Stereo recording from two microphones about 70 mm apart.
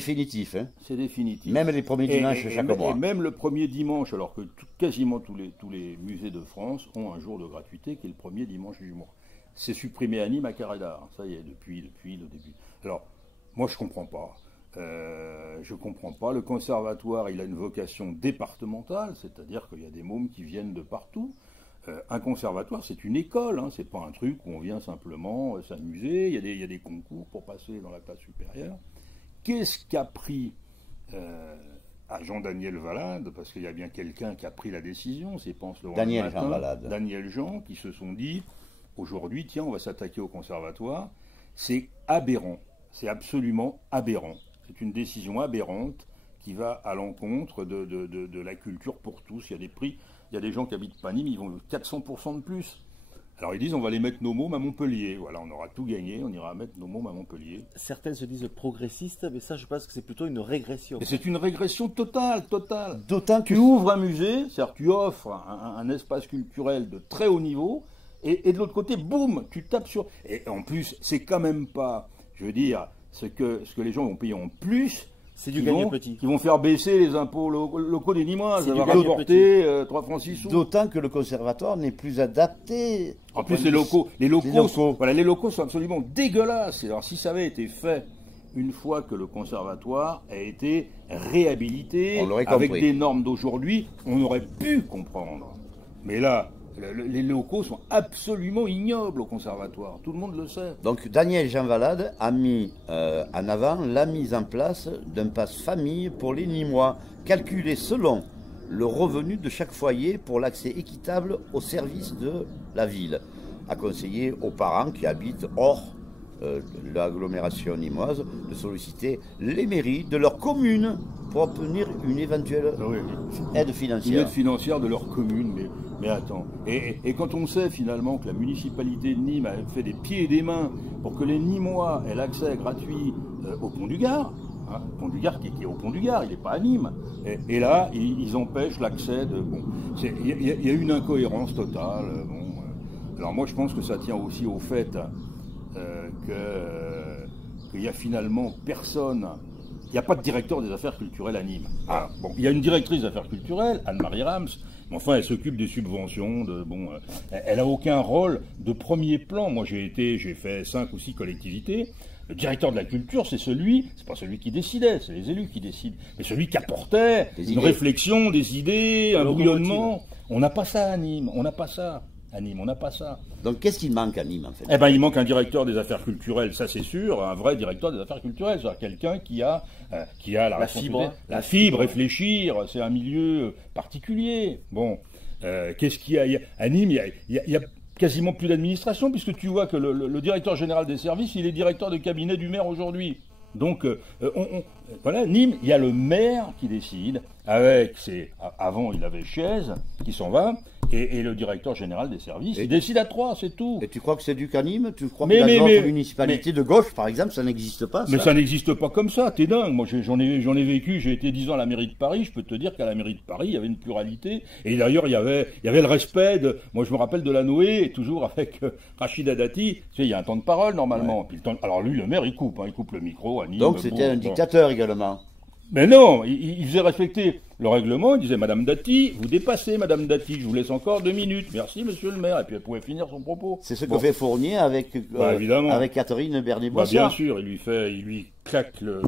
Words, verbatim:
Définitif, hein. C'est définitif. Même les premiers dimanches et, et, chaque et, mois. Et même le premier dimanche, alors que tout, quasiment tous les, tous les musées de France ont un jour de gratuité qui est le premier dimanche du mois. C'est supprimé à Nîmes, à Carré-d'Art. Ça y est, depuis, depuis le début. Alors, moi je comprends pas. Euh, je comprends pas. Le conservatoire, il a une vocation départementale, c'est-à-dire qu'il y a des mômes qui viennent de partout. Euh, un conservatoire, c'est une école, hein, c'est pas un truc où on vient simplement euh, s'amuser. Il y a des, il y a des concours pour passer dans la classe supérieure. Qu'est-ce qu'a pris euh, à Jean-Daniel Valade, parce qu'il y a bien quelqu'un qui a pris la décision, c'est pense le Daniel matin, Jean Valade. Daniel Jean, qui se sont dit, aujourd'hui, tiens, on va s'attaquer au conservatoire. C'est aberrant, c'est absolument aberrant. C'est une décision aberrante qui va à l'encontre de, de, de, de la culture pour tous. Il y a des prix, il y a des gens qui habitent pas Nîmes, ils vont quatre cents pour cent de plus. Alors ils disent on va les mettre nos mômes à Montpellier. Voilà, on aura tout gagné, on ira mettre nos mômes à Montpellier. Certains se disent progressistes, mais ça je pense que c'est plutôt une régression. Et c'est une régression totale, totale. D'autant que tu ouvres un musée, c'est-à-dire tu offres un, un espace culturel de très haut niveau, et, et de l'autre côté, boum, tu tapes sur... Et en plus, c'est quand même pas, je veux dire, ce que, ce que les gens vont payer en plus... C'est du gagne petit. Qui vont faire baisser les impôts locaux des Nîmois. Ça va rapporter euh, trois francs six sous. D'autant que le conservatoire n'est plus adapté. En plus, les locaux, les locaux, les locaux. Voilà, les locaux sont absolument dégueulasses. Alors, si ça avait été fait une fois que le conservatoire a été réhabilité, avec des normes d'aujourd'hui, on aurait pu comprendre. Mais là, le, les locaux sont absolument ignobles au conservatoire. Tout le monde le sait. Donc Daniel Jean Valade a mis euh, en avant la mise en place d'un pass famille pour les Nîmois, calculé selon le revenu de chaque foyer pour l'accès équitable au service de la ville, à conseiller aux parents qui habitent hors euh, de l'agglomération nîmoise de solliciter les mairies de leur commune pour obtenir une éventuelle oui, aide financière. Une aide financière de leur commune, mais, mais attends. Et, et, et quand on sait finalement que la municipalité de Nîmes a fait des pieds et des mains pour que les Nîmois aient l'accès gratuit euh, au Pont du Gard, hein, le Pont du Gard qui est, qui est au Pont du Gard, il n'est pas à Nîmes. Et, et là, ils, ils empêchent l'accès de... Bon, il y, y, y a une incohérence totale. Bon, euh, alors moi, je pense que ça tient aussi au fait euh, que euh, qu'il y a finalement personne... Il n'y a pas de directeur des affaires culturelles à Nîmes. Ah, bon, il y a une directrice des affaires culturelles, Anne-Marie Rams, mais enfin elle s'occupe des subventions, de, bon, euh, elle n'a aucun rôle de premier plan. Moi j'ai été, j'ai fait cinq ou six collectivités. Le directeur de la culture, c'est celui, c'est pas celui qui décidait, c'est les élus qui décident, mais celui qui apportait une réflexion, des idées, un bouillonnement. On n'a pas ça à Nîmes, on n'a pas ça. À Nîmes, on n'a pas ça. Donc qu'est-ce qu'il manque à Nîmes en fait? Eh ben, il manque un directeur des affaires culturelles, ça c'est sûr, un vrai directeur des affaires culturelles, c'est-à-dire quelqu'un qui a, euh, qui a la, la fibre, la fibre, réfléchir. C'est un milieu particulier. Bon, euh, qu'est-ce qu'il y a à Nîmes? Il y a, il y a, il y a quasiment plus d'administration puisque tu vois que le, le, le directeur général des services, il est directeur de cabinet du maire aujourd'hui. Donc, euh, on, on, voilà, Nîmes, il y a le maire qui décide, avec ses... Avant, il avait Chaise, qui s'en va, et, et le directeur général des services, et il décide à trois, c'est tout. Et tu crois que c'est du qu'à Nîmes? Tu crois mais, que dans d'autres municipalités de gauche, par exemple, ça n'existe pas, ça? Mais ça n'existe pas comme ça, t'es dingue. Moi, j'en ai, j'en ai vécu, j'ai été dix ans à la mairie de Paris, je peux te dire qu'à la mairie de Paris, il y avait une pluralité, et d'ailleurs, il y avait, il y avait le respect de... Moi, je me rappelle de la Noé, toujours avec euh, Rachida Dati, tu sais, il y a un temps de parole, normalement. Ouais. Puis le temps... Alors lui, le maire, il coupe, hein, il coupe le micro à Nîmes. Donc c'était bon, un dictateur bon. également. Mais non, il, il faisait respecter le règlement, il disait « Madame Dati, vous dépassez, Madame Dati, je vous laisse encore deux minutes. Merci, Monsieur le maire. » Et puis elle pouvait finir son propos. C'est ce bon. que fait Fournier avec, euh, bah, avec Catherine Bernet-Boissard. Bah, bien sûr, il lui fait, il lui claque le,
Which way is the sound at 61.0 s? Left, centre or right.
Right.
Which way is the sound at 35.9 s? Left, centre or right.
Centre.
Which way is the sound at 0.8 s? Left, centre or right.
Right.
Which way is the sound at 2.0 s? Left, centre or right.
Centre.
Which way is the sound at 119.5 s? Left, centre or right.
Centre.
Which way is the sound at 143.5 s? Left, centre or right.
Right.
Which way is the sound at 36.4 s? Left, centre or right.
Centre.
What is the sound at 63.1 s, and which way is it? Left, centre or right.
Speech, centre.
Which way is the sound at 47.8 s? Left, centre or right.
Right.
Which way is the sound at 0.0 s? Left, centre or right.
Centre.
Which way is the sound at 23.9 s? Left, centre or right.
Right.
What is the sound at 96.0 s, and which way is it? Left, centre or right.
A man's voice, right.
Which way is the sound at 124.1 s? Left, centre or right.
Right.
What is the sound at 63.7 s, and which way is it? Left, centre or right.
A man's voice, centre.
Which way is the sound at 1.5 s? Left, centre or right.
Centre.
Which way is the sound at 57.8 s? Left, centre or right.
Left.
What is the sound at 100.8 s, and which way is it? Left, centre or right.
Speech, centre.